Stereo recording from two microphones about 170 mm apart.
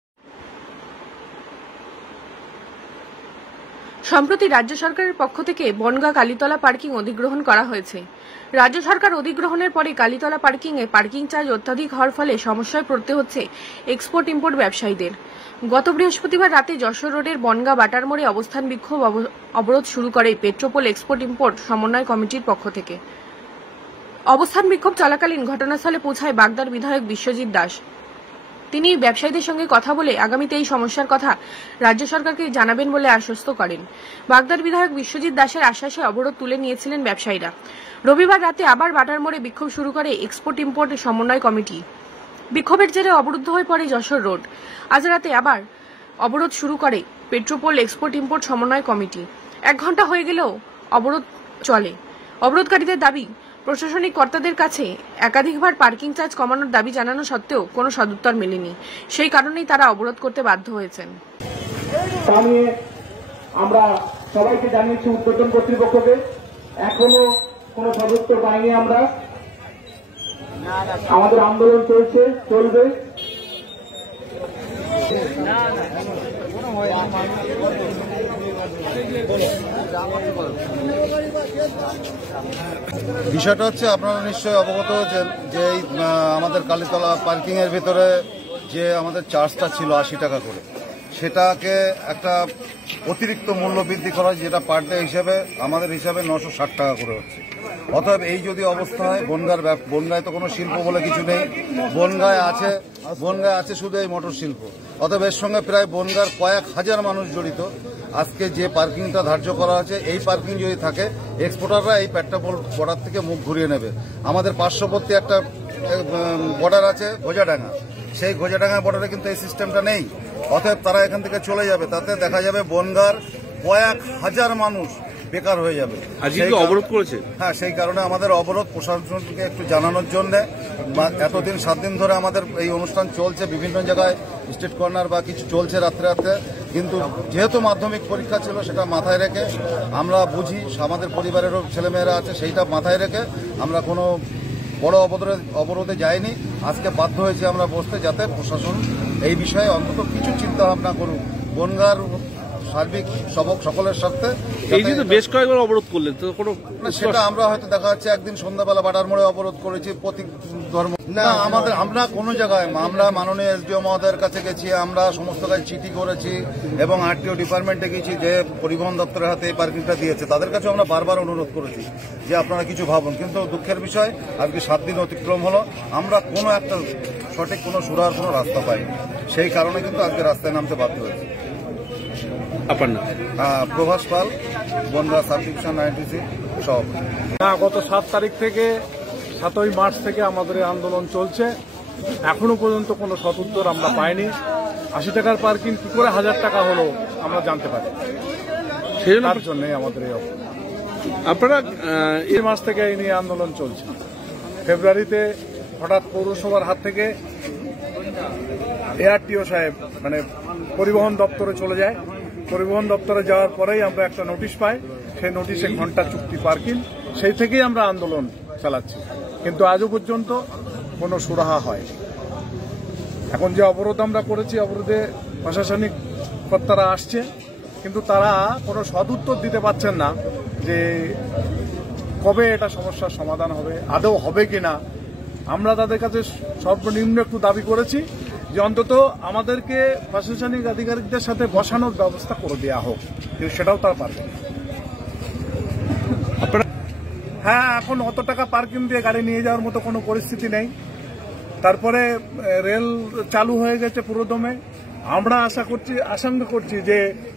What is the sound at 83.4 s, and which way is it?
Speech, centre (ahead or behind).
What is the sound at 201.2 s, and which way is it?
Speech, centre (ahead or behind).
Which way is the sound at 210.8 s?
Centre (ahead or behind).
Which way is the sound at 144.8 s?
5° right (ahead or behind).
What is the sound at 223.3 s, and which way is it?
Speech, 5° right (ahead or behind).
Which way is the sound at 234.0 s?
5° right (ahead or behind).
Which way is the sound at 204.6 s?
10° right (ahead or behind).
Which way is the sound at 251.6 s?
5° right (ahead or behind).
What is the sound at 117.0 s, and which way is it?
A man's voice, 10° right (ahead or behind).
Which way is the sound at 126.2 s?
5° right (ahead or behind).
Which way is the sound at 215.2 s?
10° right (ahead or behind).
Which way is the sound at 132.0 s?
20° right (ahead or behind).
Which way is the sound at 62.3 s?
40° right (ahead or behind).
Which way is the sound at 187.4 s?
5° right (ahead or behind).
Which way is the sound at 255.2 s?
20° left (ahead or behind).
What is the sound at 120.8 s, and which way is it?
Speech, centre (ahead or behind).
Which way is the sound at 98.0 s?
10° left (ahead or behind).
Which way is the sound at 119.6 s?
15° left (ahead or behind).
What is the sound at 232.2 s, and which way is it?
Speech, 10° right (ahead or behind).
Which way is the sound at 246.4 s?
Centre (ahead or behind).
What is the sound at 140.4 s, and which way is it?
Speech, centre (ahead or behind).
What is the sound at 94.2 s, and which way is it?
Speech, 10° left (ahead or behind).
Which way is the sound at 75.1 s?
55° left (ahead or behind).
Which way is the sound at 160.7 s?
5° left (ahead or behind).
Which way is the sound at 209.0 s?
Centre (ahead or behind).